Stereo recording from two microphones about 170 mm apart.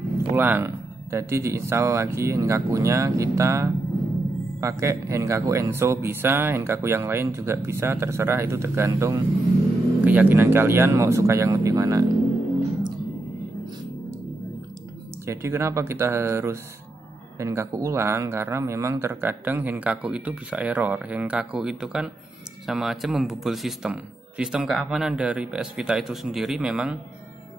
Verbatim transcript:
ulang. Jadi diinstal lagi Henkakunya, kita pakai Henkaku Enso bisa, Henkaku yang lain juga bisa, terserah, itu tergantung keyakinan kalian mau suka yang lebih mana. Jadi kenapa kita harus Henkaku ulang? Karena memang terkadang Henkaku itu bisa error. Henkaku itu kan sama aja membobol sistem. Sistem keamanan dari P S Vita itu sendiri memang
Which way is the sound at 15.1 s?
15° right (ahead or behind).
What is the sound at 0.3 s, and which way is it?
A man's voice, 10° right (ahead or behind).